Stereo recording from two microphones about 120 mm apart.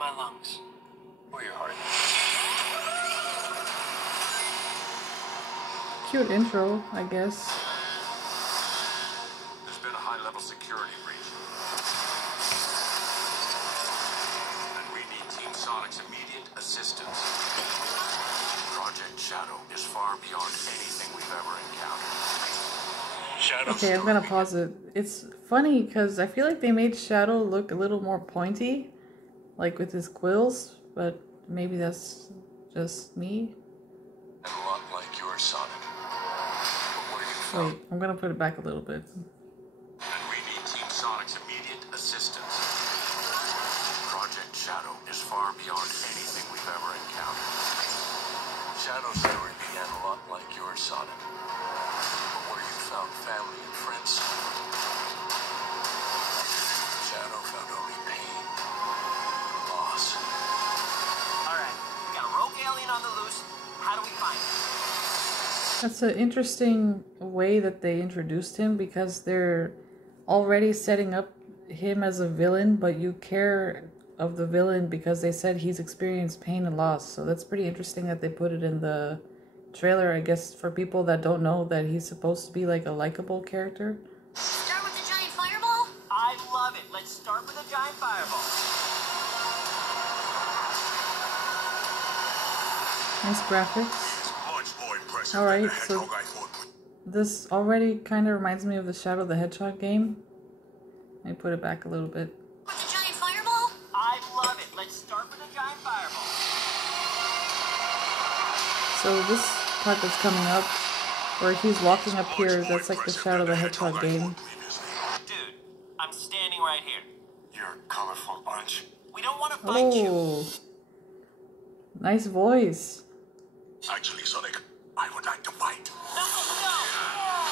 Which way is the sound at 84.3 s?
25° left (ahead or behind).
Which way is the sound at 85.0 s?
25° left (ahead or behind).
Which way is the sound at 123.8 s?
10° left (ahead or behind).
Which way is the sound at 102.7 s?
10° left (ahead or behind).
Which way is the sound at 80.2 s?
Centre (ahead or behind).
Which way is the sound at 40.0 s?
20° left (ahead or behind).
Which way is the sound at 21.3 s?
25° left (ahead or behind).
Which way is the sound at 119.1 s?
15° left (ahead or behind).